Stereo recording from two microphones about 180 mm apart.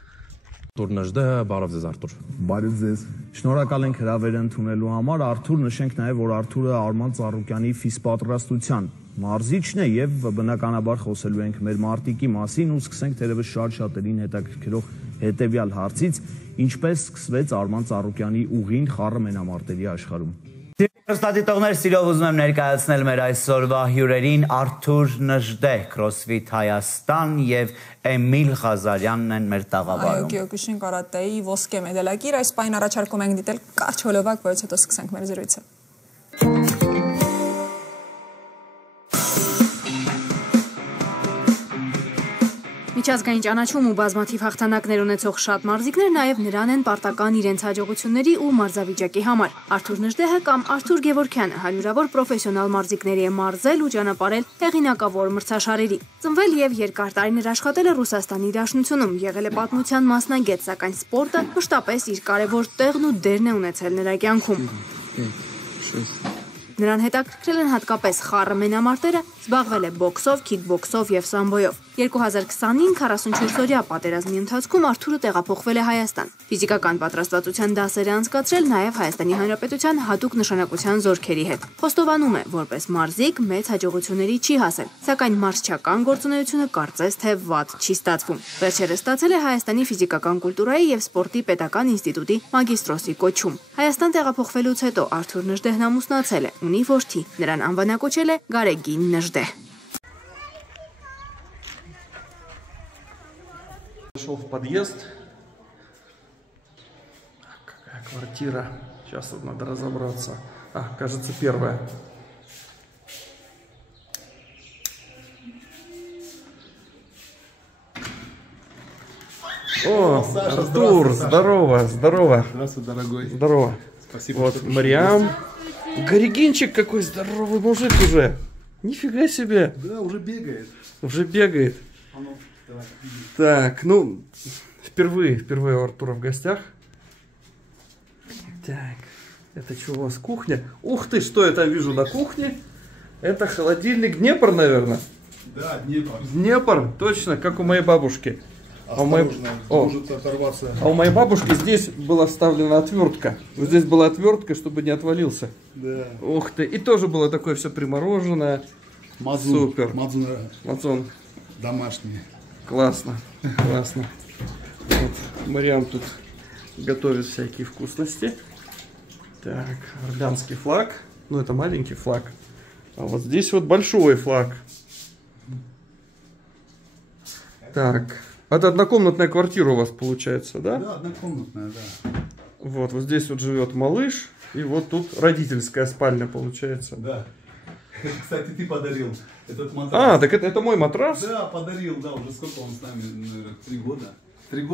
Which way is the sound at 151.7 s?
15° right (ahead or behind).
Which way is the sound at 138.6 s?
5° right (ahead or behind).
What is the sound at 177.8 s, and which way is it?
Speech, 20° right (ahead or behind).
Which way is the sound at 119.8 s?
10° right (ahead or behind).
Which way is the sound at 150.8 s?
15° right (ahead or behind).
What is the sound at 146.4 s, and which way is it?
Speech, 5° right (ahead or behind).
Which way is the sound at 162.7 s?
Centre (ahead or behind).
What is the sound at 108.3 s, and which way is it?
Speech, 5° right (ahead or behind).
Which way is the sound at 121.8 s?
Centre (ahead or behind).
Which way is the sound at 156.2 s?
5° left (ahead or behind).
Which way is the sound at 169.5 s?
Centre (ahead or behind).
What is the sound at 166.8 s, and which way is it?
Speech, 10° right (ahead or behind).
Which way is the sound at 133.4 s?
15° right (ahead or behind).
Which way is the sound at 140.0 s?
10° right (ahead or behind).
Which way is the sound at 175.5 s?
10° right (ahead or behind).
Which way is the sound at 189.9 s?
Centre (ahead or behind).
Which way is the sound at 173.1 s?
5° right (ahead or behind).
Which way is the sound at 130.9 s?
5° left (ahead or behind).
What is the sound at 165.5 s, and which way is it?
Speech, 35° right (ahead or behind).